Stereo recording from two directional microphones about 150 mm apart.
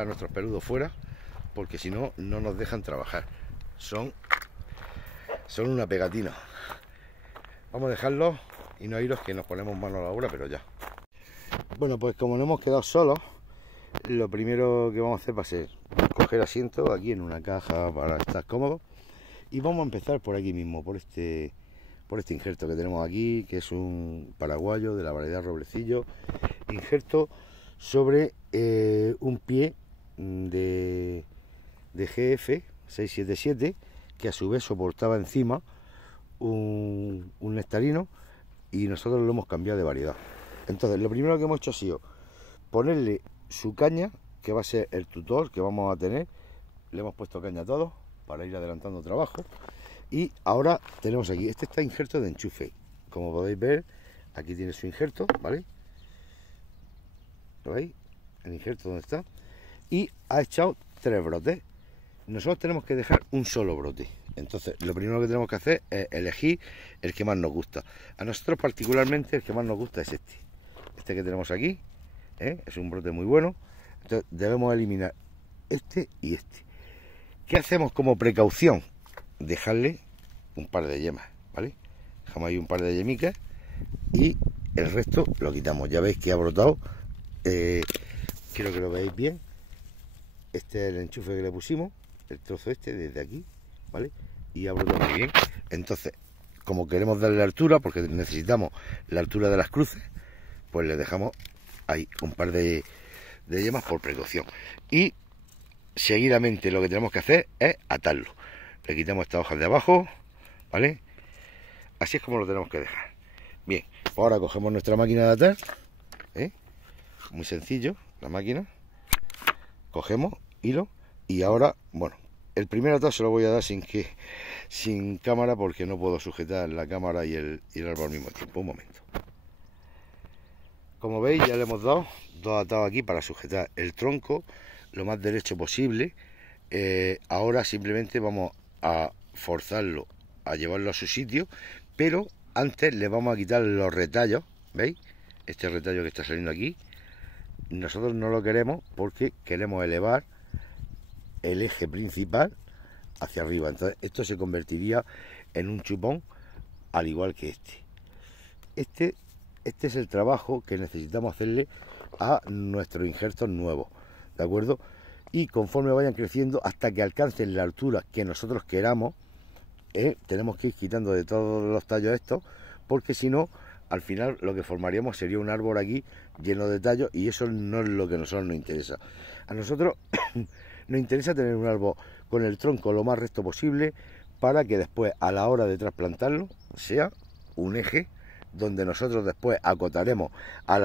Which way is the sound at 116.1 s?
75° right (ahead or behind).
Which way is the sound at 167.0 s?
20° left (ahead or behind).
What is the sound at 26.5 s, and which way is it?
Speech, 15° left (ahead or behind).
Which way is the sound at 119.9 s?
Centre (ahead or behind).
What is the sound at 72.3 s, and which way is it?
Speech, 15° left (ahead or behind).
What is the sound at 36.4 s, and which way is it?
Speech, 30° left (ahead or behind).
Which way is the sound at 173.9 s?
10° left (ahead or behind).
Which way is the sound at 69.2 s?
15° left (ahead or behind).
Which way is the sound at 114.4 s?
35° right (ahead or behind).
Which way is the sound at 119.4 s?
10° left (ahead or behind).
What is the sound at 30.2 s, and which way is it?
Mantra, 30° left (ahead or behind).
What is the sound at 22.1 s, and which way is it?
Speech, 25° left (ahead or behind).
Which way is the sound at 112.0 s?
25° left (ahead or behind).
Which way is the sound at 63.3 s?
5° left (ahead or behind).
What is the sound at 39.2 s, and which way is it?
Speech, 20° left (ahead or behind).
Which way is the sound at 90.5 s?
20° left (ahead or behind).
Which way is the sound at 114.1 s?
15° right (ahead or behind).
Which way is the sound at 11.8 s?
35° left (ahead or behind).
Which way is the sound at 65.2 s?
5° right (ahead or behind).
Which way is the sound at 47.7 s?
20° left (ahead or behind).